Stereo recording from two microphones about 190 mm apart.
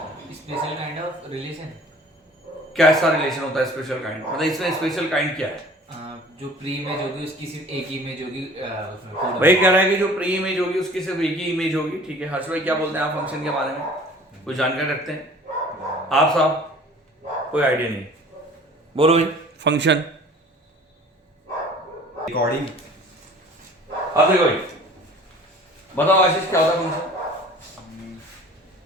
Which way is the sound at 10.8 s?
Centre (ahead or behind).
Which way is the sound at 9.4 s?
10° right (ahead or behind).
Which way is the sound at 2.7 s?
Centre (ahead or behind).